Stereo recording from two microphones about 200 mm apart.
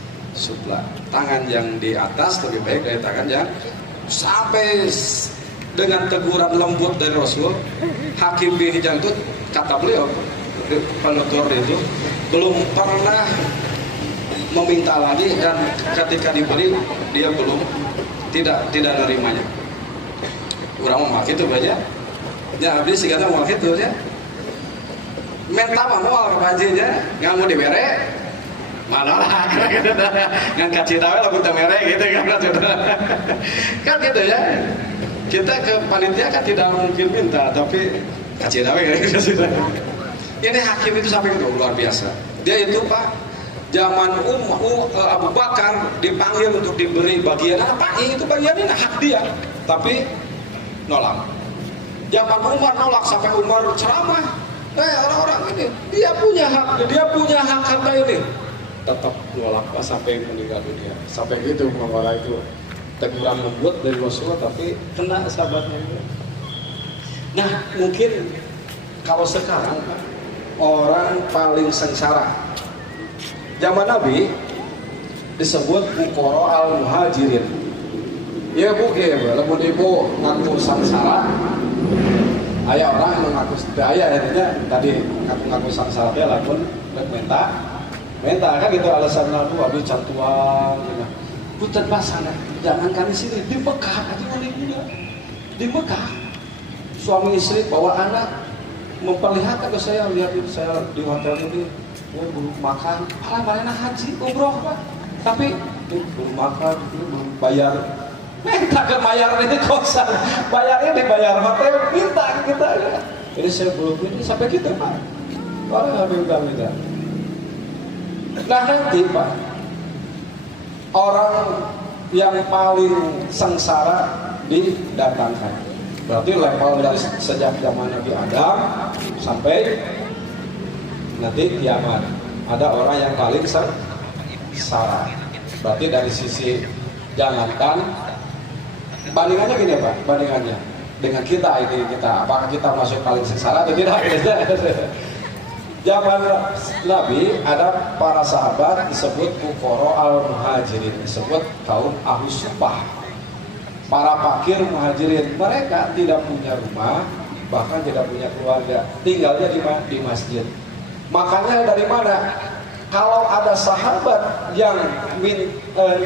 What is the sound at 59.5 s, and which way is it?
A man's voice, 40° left (ahead or behind).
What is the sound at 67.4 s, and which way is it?
A man's voice, 35° left (ahead or behind).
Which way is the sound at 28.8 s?
45° left (ahead or behind).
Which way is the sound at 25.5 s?
45° left (ahead or behind).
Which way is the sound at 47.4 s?
45° left (ahead or behind).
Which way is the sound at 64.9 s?
35° left (ahead or behind).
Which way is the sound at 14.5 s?
45° left (ahead or behind).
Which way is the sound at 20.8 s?
45° left (ahead or behind).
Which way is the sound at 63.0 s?
25° left (ahead or behind).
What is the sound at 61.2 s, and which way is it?
A man's voice, 30° left (ahead or behind).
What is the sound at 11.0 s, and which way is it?
A man's voice, 50° left (ahead or behind).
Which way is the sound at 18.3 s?
45° left (ahead or behind).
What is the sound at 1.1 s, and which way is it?
A man's voice, 45° left (ahead or behind).